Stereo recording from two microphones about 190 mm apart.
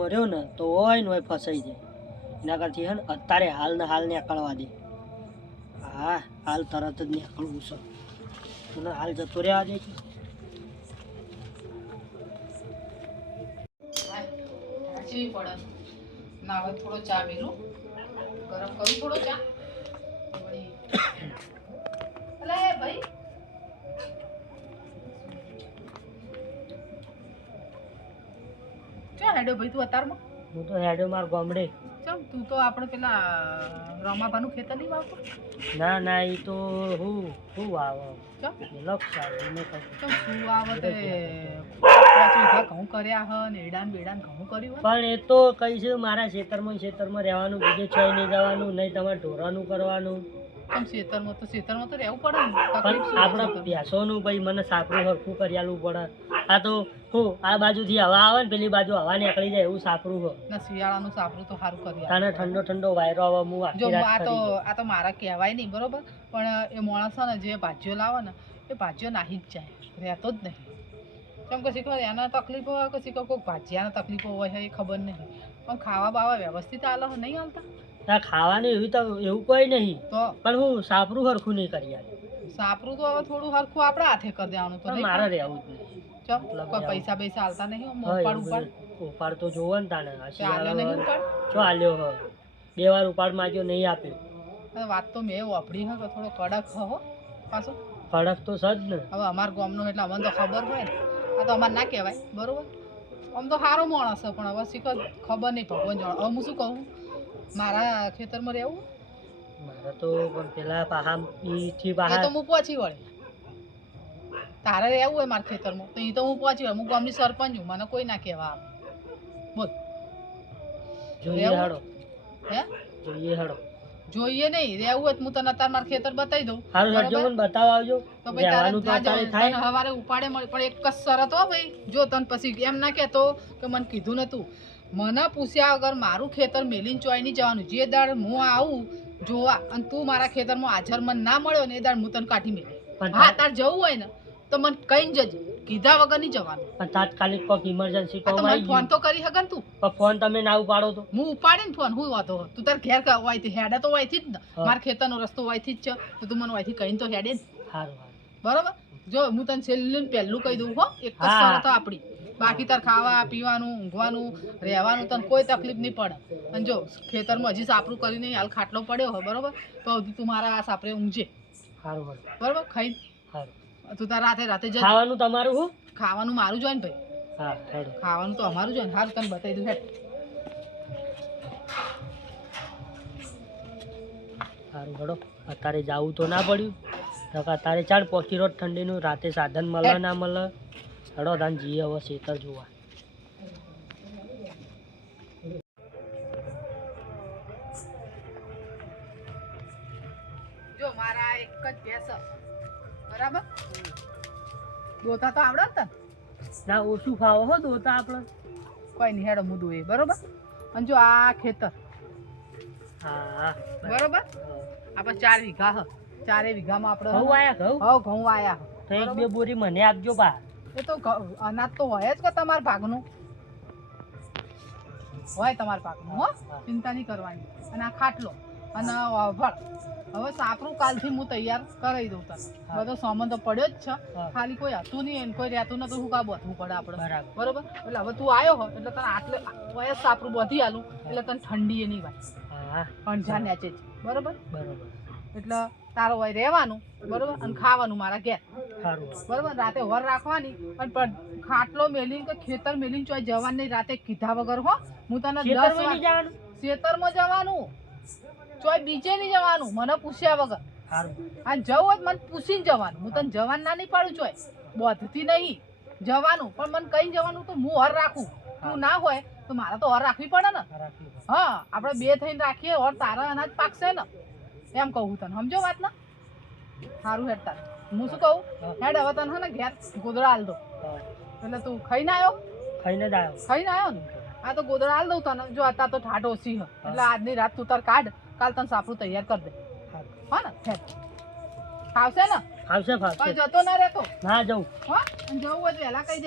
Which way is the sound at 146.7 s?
10° right (ahead or behind).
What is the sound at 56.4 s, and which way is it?
Speech, 20° left (ahead or behind).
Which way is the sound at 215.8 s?
90° left.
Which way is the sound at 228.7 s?
20° left (ahead or behind).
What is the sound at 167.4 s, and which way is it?
Speech, 45° left (ahead or behind).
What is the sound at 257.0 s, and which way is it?
A woman's voice, 20° left (ahead or behind).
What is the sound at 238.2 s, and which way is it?
A woman's voice, 30° left (ahead or behind).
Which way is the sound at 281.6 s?
20° left (ahead or behind).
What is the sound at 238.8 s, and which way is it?
Speech, 10° left (ahead or behind).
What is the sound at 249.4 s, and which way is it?
Speech, 10° right (ahead or behind).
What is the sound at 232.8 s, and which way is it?
Speech, 20° left (ahead or behind).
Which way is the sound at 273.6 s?
15° left (ahead or behind).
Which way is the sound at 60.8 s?
45° left (ahead or behind).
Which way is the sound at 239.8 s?
25° left (ahead or behind).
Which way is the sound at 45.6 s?
20° left (ahead or behind).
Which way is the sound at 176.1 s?
10° left (ahead or behind).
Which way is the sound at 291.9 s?
20° left (ahead or behind).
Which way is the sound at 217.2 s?
70° left (ahead or behind).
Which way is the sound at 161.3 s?
20° left (ahead or behind).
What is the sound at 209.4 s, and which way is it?
Speech, 50° left (ahead or behind).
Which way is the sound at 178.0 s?
20° left (ahead or behind).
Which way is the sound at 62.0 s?
20° left (ahead or behind).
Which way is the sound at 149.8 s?
5° right (ahead or behind).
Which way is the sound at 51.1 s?
45° left (ahead or behind).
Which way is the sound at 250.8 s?
20° left (ahead or behind).